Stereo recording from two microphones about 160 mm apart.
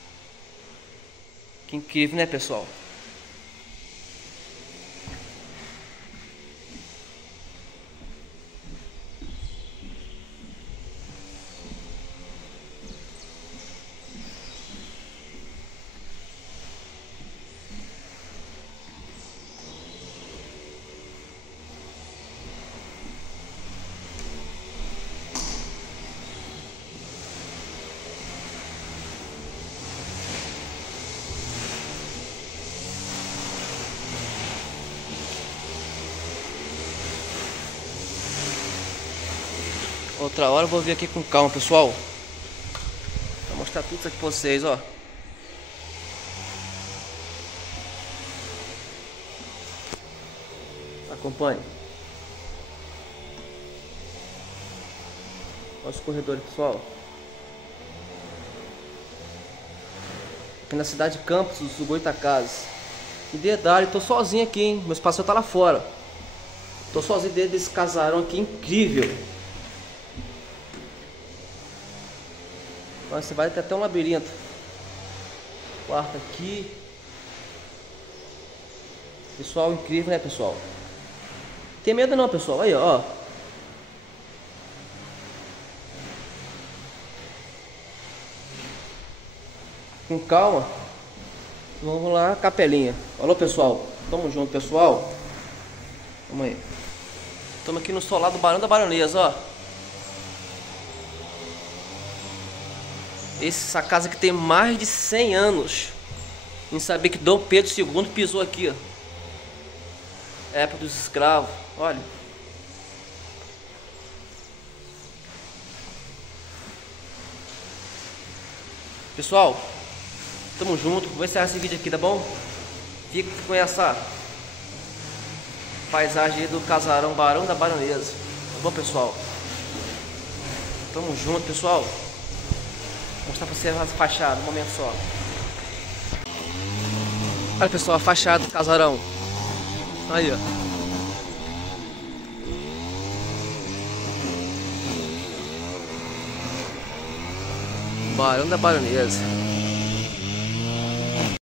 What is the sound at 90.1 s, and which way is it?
Speech, 15° right (ahead or behind).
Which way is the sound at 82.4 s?
15° right (ahead or behind).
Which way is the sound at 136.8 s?
45° left (ahead or behind).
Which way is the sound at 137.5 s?
Centre (ahead or behind).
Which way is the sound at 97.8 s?
10° left (ahead or behind).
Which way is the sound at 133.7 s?
10° left (ahead or behind).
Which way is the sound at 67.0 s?
Centre (ahead or behind).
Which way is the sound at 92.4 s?
10° right (ahead or behind).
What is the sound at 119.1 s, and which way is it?
A man's voice, 10° left (ahead or behind).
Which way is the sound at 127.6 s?
35° left (ahead or behind).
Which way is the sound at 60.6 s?
5° right (ahead or behind).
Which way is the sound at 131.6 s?
10° left (ahead or behind).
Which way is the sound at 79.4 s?
10° right (ahead or behind).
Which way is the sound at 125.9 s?
10° left (ahead or behind).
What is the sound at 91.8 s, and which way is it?
Speech, 25° right (ahead or behind).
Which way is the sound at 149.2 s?
30° left (ahead or behind).